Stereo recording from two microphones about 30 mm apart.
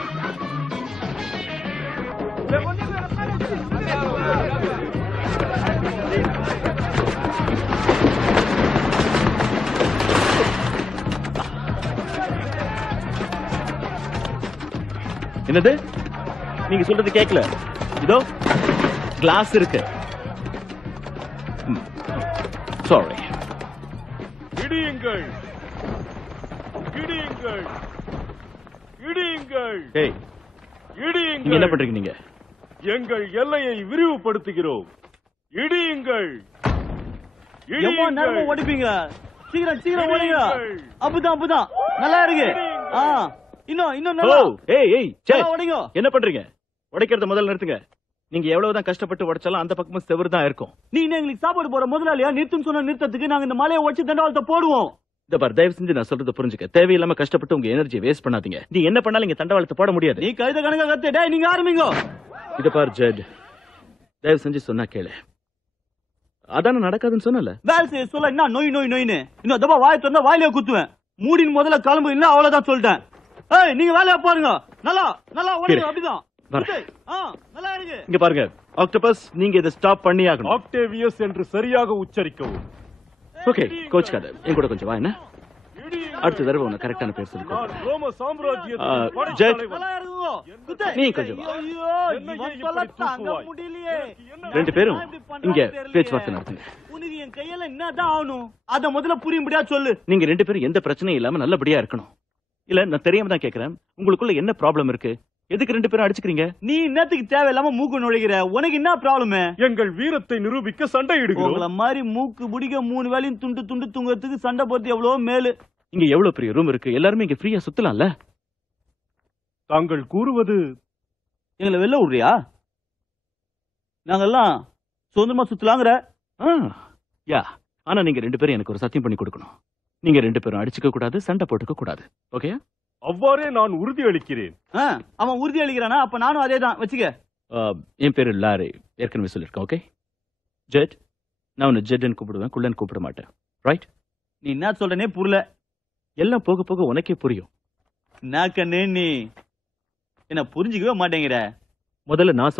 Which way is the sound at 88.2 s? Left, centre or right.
Centre.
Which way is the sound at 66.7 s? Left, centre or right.
Right.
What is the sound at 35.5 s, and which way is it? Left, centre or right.
Speech, centre.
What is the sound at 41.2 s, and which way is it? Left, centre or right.
Speech, right.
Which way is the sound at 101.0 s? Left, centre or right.
Centre.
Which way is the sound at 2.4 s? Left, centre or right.
Centre.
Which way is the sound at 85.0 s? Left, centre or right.
Centre.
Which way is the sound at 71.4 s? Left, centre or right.
Right.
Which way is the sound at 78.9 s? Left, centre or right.
Centre.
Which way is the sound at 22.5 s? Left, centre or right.
Centre.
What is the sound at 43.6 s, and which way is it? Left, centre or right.
Speech, centre.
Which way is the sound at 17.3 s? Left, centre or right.
Centre.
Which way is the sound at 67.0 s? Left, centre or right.
Centre.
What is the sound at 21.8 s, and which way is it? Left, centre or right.
Music, centre.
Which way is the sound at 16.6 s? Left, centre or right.
Centre.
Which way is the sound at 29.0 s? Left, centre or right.
Centre.